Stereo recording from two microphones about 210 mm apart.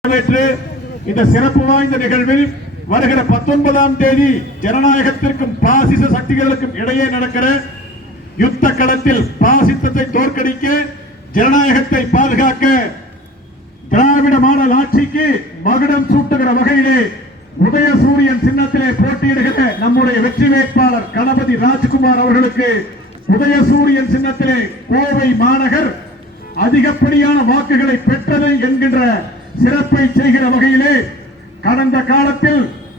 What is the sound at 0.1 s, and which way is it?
A man's voice, 40° left (ahead or behind).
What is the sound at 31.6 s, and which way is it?
A man's voice, 50° left (ahead or behind).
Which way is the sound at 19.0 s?
45° left (ahead or behind).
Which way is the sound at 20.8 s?
50° left (ahead or behind).